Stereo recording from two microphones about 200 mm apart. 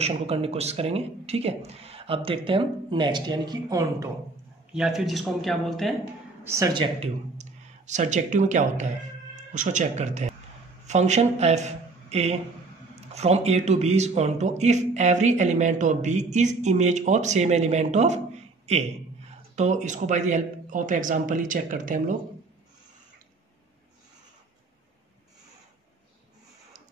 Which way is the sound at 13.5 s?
35° right (ahead or behind).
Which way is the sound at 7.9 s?
35° right (ahead or behind).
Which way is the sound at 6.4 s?
15° right (ahead or behind).